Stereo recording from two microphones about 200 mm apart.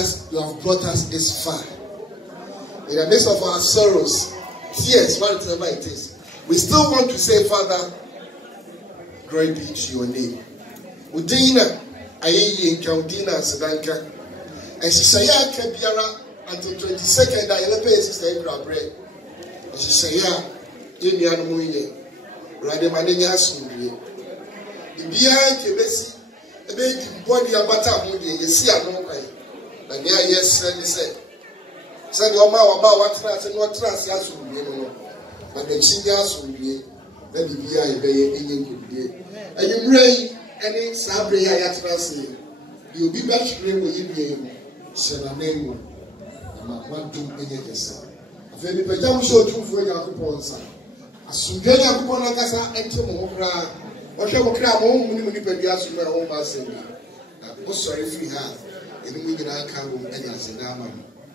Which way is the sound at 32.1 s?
20° left (ahead or behind).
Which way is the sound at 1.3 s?
Centre (ahead or behind).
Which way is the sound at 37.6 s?
45° right (ahead or behind).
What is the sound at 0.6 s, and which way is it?
Speech, 25° left (ahead or behind).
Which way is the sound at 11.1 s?
Centre (ahead or behind).